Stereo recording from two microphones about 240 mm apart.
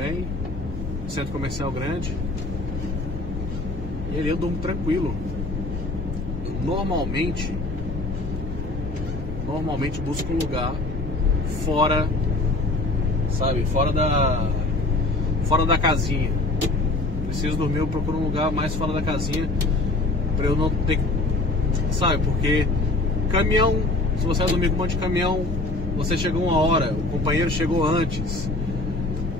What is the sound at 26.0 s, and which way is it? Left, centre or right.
A man's voice, right.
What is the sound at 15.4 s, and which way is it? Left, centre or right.
A man's voice, centre.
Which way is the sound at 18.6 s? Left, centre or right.
Right.